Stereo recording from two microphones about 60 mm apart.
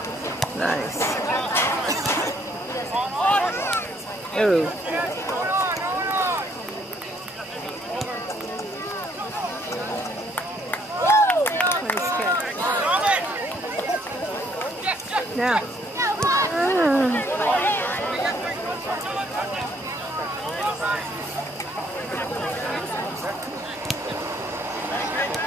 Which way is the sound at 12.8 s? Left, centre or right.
Centre.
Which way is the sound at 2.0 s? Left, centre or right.
Left.